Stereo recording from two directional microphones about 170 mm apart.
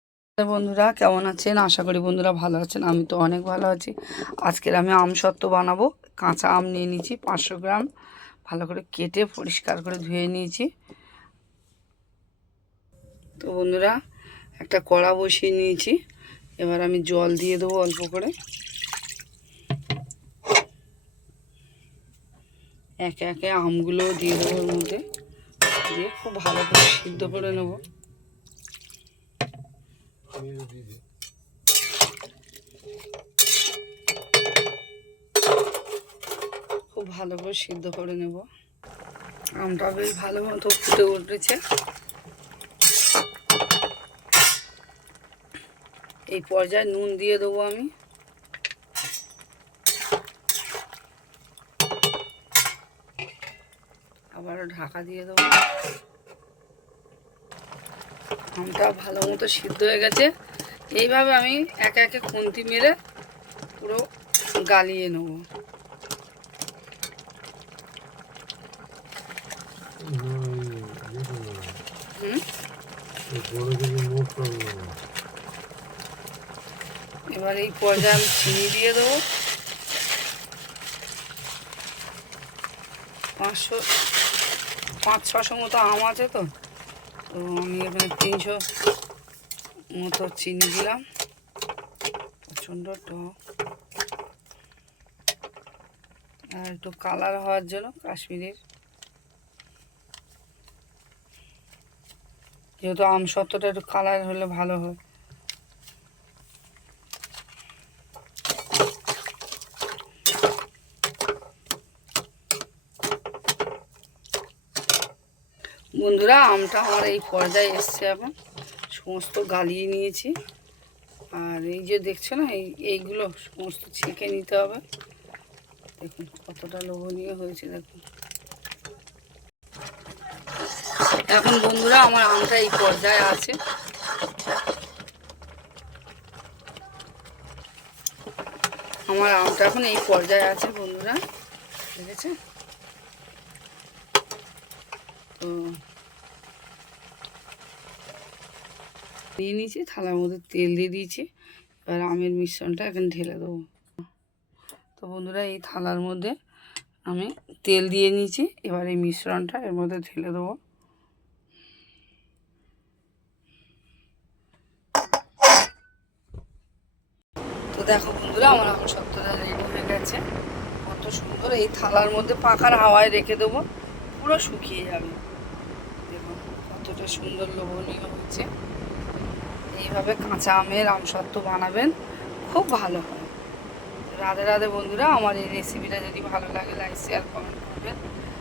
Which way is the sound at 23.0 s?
45° left (ahead or behind).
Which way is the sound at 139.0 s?
50° left (ahead or behind).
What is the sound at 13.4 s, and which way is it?
Speech, 55° left (ahead or behind).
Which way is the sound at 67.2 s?
20° right (ahead or behind).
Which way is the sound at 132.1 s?
80° left.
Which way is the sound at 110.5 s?
25° right (ahead or behind).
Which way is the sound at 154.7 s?
20° left (ahead or behind).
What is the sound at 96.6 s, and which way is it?
Speech, 50° left (ahead or behind).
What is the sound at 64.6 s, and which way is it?
Speech, 65° left (ahead or behind).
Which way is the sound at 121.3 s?
40° left (ahead or behind).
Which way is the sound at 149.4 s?
45° left (ahead or behind).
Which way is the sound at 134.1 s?
30° right (ahead or behind).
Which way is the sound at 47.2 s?
40° left (ahead or behind).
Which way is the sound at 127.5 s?
35° left (ahead or behind).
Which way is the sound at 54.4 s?
70° left (ahead or behind).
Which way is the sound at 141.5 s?
15° right (ahead or behind).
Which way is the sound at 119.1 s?
45° left (ahead or behind).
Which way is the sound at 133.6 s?
10° right (ahead or behind).